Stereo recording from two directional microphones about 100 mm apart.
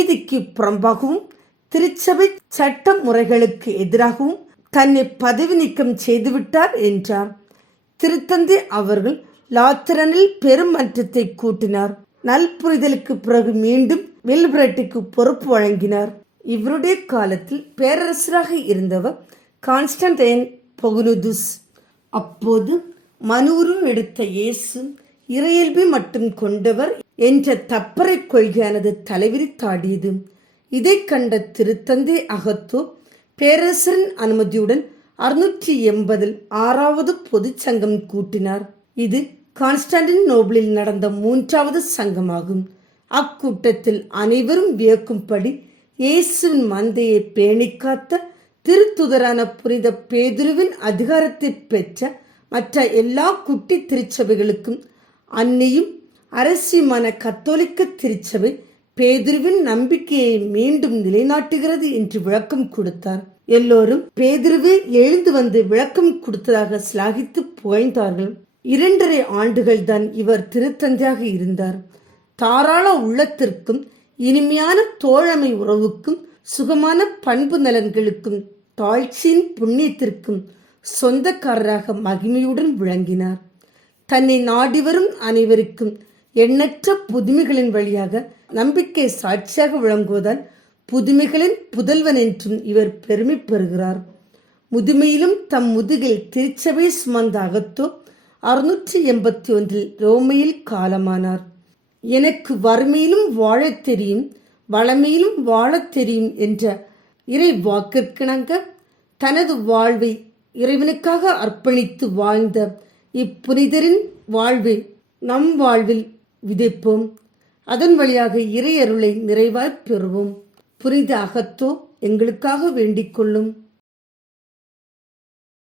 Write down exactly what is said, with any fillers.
நீதிக்கு புறம்பாகவும் திருச்சபை சட்ட முறைகளுக்கு எதிராகவும் தன்னை பதவி நீக்கம் செய்துவிட்டார் என்றார். திருத்தந்தை அவர்கள் லாத்திரனில் பெரும் மன்றத்தை கூட்டினார். நல்புரிதலுக்கு பிறகு மீண்டும் வில்பிரட்டுக்கு பொறுப்பு வழங்கினார். இவருடைய காலத்தில் பேரரசராக இருந்தவர் கான்ஸ்டன்டைன் பொகுனுதுஸ். அப்போது மனுரு எடுத்த இயேசு இறையியல்பை மட்டும் கொண்டவர் என்ற தப்பறை கொள்கையானது தலைவிரித்தாடியது. இதை கண்ட திருத்தந்தை அகத்தோ பேரரசரின் அனுமதியுடன் அறுநூற்றி எண்பதில் ஆறாவது பொது சங்கம் கூட்டினார். இது கான்ஸ்டாண்டின் நோபிளில் நடந்த மூன்றாவது சங்கமாகும். அக்கூட்டத்தில் அனைவரும் வியக்கும்படி இயேசுவின் மந்தையை பேணிக்காத்த திருத்துதரான புனித பேதுருவின் அதிகாரத்தை பெற்ற மற்ற எல்லா குட்டி திருச்சபைகளுக்கும் அன்னையும் அரசியுமான கத்தோலிக்க திருச்சபை பேதுருவின் நம்பிக்கையை மீண்டும் நிலைநாட்டுகிறது என்று விளக்கம் கொடுத்தார். எல்லோரும் பேதுருவே எழுந்து வந்து விளக்கம் கொடுத்ததாக சிலாகித்து புகழ்ந்தார்கள். இரண்டரை ஆண்டுகள் தான் இவர் திருத்தந்தையாக இருந்தார். தாராள உள்ளத்திற்கும் இனிமையான தோழமை உறவுக்கும் சுகமான பண்பு நலன்களுக்கும் தாழ்ச்சியின் புண்ணியத்திற்கும் சொந்தக்காரராக மகிமையுடன் விளங்கினார். தன்னை நாடி வரும் அனைவருக்கும் எண்ணற்ற புதுமைகளின் வழியாக நம்பிக்கை சாட்சியாக விளங்குவதால் புதுமைகளின் புதல்வன் என்றும் இவர் பெருமை பெறுகிறார். முதுமையிலும் தம் முதுகில் திருச்சபை சுமந்த அகத்தோ அறுநூற்றி எண்பத்தி ஒன்றில் ரோமையில் காலமானார். எனக்கு வறுமையிலும் வாழத் தெரியும், வளமையிலும் வாழத் தெரியும் என்ற இறை வாக்கிற்கிணங்க தனது வாழ்வை இறைவனுக்காக அர்ப்பணித்து வாழ்ந்த இப்புனிதரின் வாழ்வை நம் வாழ்வில் விதைப்போம். அதன் வழியாக இறை அருளை நிறைவாய் பெறுவோம். புனித அகத்தோ எங்களுக்காக வேண்டிக் கொள்ளும்.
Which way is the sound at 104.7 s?
45° right (ahead or behind).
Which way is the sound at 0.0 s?
30° right (ahead or behind).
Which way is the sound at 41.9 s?
40° right (ahead or behind).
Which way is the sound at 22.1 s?
80° right.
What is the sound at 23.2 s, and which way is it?
A woman's voice, 40° right (ahead or behind).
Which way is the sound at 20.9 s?
35° right (ahead or behind).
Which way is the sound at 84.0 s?
40° right (ahead or behind).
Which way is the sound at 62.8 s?
40° right (ahead or behind).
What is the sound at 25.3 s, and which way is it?
A woman's voice, 40° right (ahead or behind).